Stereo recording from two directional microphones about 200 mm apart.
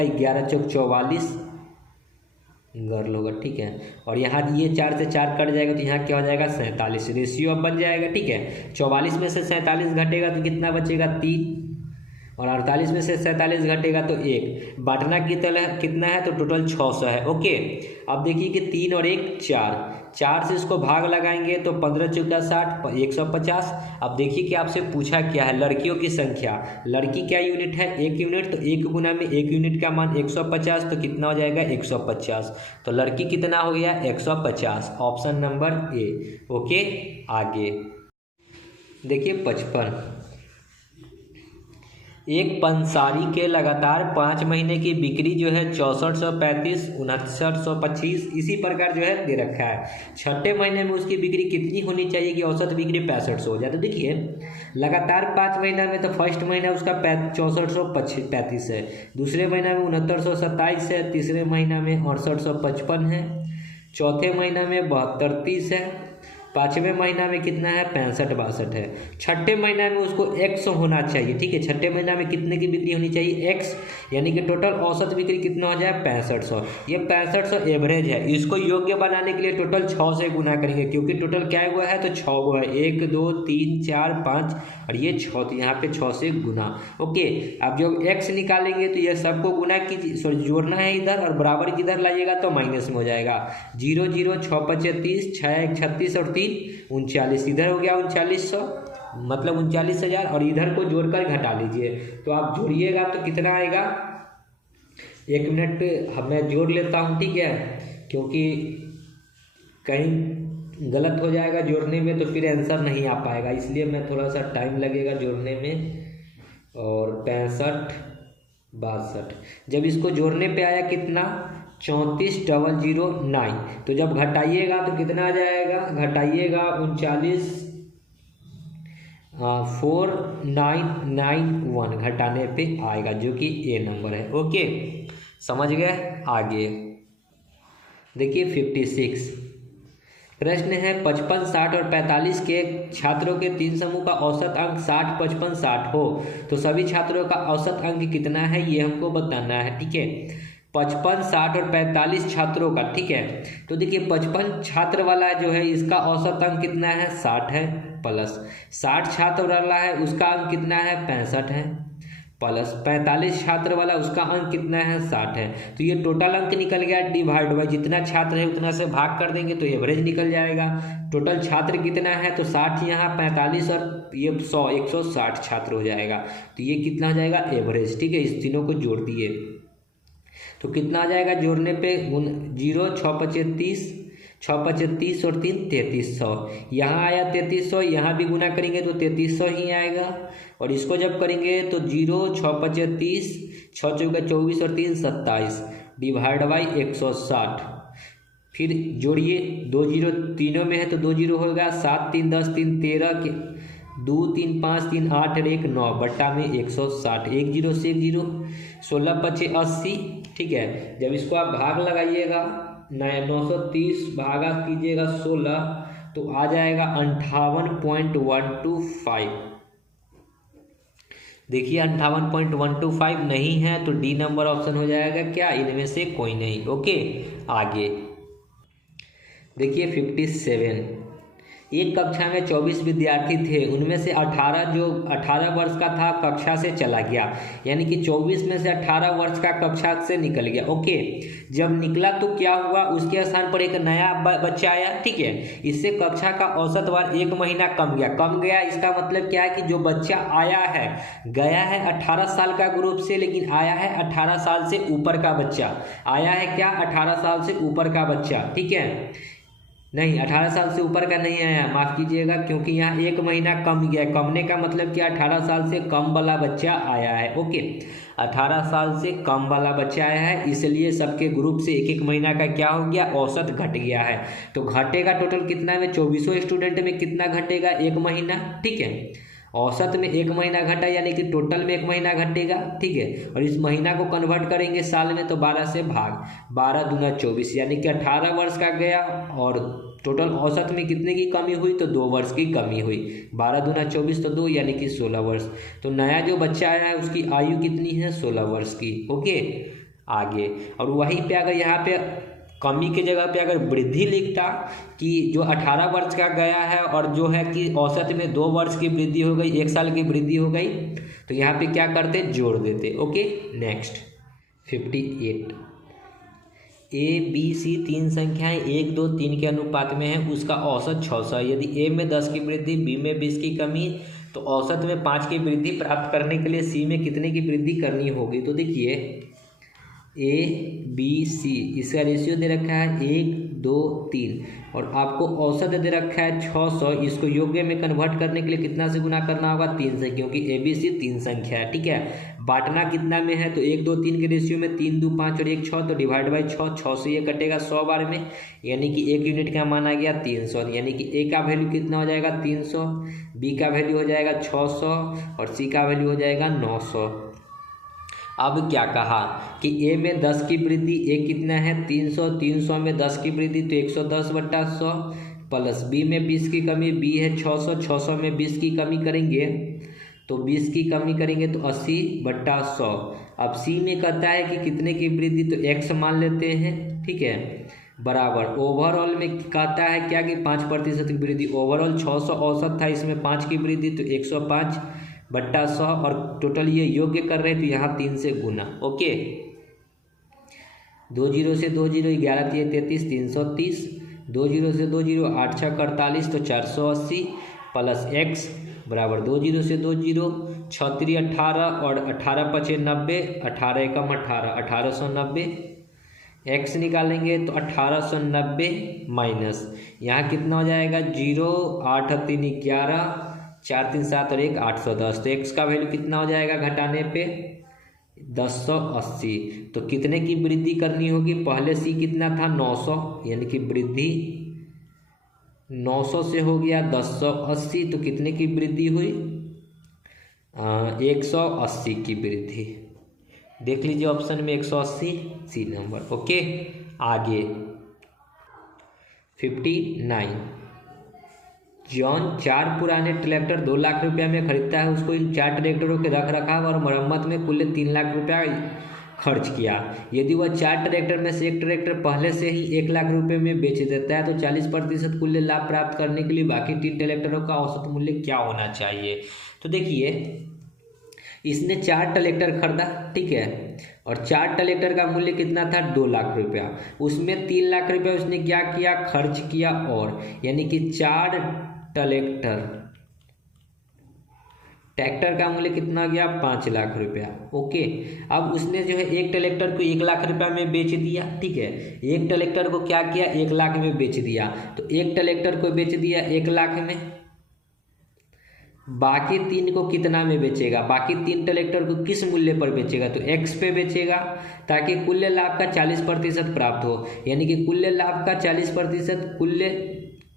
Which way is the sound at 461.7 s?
50° left (ahead or behind).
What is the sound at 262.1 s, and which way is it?
A man's voice, 45° left (ahead or behind).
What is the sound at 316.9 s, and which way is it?
A man's voice, 45° left (ahead or behind).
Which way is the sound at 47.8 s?
35° left (ahead or behind).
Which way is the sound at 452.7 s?
45° left (ahead or behind).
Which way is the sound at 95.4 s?
45° left (ahead or behind).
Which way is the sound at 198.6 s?
45° left (ahead or behind).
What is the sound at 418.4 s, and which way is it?
A man's voice, 45° left (ahead or behind).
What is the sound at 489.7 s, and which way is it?
A man's voice, 50° left (ahead or behind).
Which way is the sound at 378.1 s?
45° left (ahead or behind).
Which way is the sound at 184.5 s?
45° left (ahead or behind).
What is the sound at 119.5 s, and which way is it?
Speech, 45° left (ahead or behind).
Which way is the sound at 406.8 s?
40° left (ahead or behind).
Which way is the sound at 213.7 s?
55° left (ahead or behind).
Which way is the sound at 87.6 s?
45° left (ahead or behind).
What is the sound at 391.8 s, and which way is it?
A man's voice, 40° left (ahead or behind).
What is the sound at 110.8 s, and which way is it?
A man's voice, 45° left (ahead or behind).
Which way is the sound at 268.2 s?
30° left (ahead or behind).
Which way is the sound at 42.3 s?
35° left (ahead or behind).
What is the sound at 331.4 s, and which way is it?
Speech, 50° left (ahead or behind).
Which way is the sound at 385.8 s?
45° left (ahead or behind).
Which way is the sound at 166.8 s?
45° left (ahead or behind).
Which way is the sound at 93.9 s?
45° left (ahead or behind).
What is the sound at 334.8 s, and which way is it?
A man's voice, 50° left (ahead or behind).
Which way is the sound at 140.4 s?
45° left (ahead or behind).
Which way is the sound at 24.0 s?
30° left (ahead or behind).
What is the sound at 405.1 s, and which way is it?
Speech, 40° left (ahead or behind).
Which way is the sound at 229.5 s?
45° left (ahead or behind).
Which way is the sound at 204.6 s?
45° left (ahead or behind).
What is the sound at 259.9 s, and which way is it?
A man's voice, 45° left (ahead or behind).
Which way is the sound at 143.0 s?
40° left (ahead or behind).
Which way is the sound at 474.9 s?
45° left (ahead or behind).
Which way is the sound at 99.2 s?
30° left (ahead or behind).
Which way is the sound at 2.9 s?
45° left (ahead or behind).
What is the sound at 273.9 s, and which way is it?
A man's voice, 45° left (ahead or behind).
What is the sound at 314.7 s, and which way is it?
Speech, 50° left (ahead or behind).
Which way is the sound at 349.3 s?
40° left (ahead or behind).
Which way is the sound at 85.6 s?
45° left (ahead or behind).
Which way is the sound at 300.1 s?
35° left (ahead or behind).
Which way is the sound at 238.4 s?
45° left (ahead or behind).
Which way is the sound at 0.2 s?
45° left (ahead or behind).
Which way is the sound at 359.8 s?
45° left (ahead or behind).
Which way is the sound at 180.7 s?
45° left (ahead or behind).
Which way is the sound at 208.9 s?
40° left (ahead or behind).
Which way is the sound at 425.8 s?
45° left (ahead or behind).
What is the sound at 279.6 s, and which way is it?
A man's voice, 50° left (ahead or behind).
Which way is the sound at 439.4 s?
50° left (ahead or behind).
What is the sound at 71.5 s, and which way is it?
A man's voice, 45° left (ahead or behind).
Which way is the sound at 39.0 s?
40° left (ahead or behind).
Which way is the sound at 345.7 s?
45° left (ahead or behind).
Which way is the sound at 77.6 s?
35° left (ahead or behind).